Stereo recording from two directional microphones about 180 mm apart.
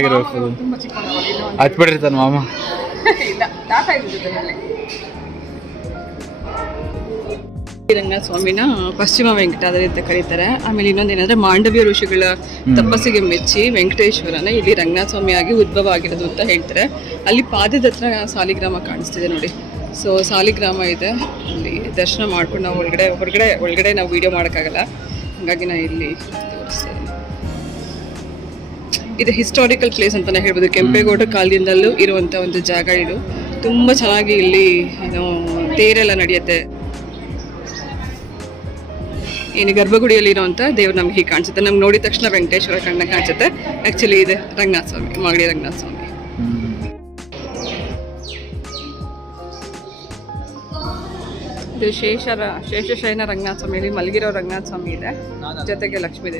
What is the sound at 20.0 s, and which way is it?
A man's voice, 50° left (ahead or behind).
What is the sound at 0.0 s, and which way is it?
A man's voice, 5° left (ahead or behind).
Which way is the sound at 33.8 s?
45° left (ahead or behind).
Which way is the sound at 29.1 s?
45° left (ahead or behind).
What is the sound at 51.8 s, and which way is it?
Speech, 30° left (ahead or behind).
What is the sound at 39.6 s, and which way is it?
A man's voice, 40° left (ahead or behind).